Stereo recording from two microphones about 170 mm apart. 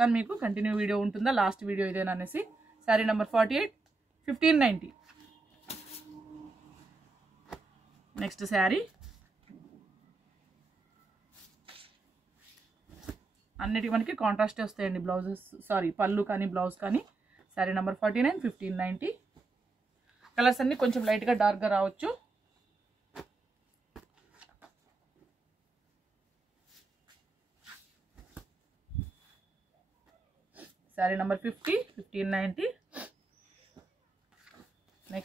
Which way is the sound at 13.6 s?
Centre (ahead or behind).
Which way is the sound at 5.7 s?
35° left (ahead or behind).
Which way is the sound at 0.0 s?
5° right (ahead or behind).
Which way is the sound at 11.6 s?
30° right (ahead or behind).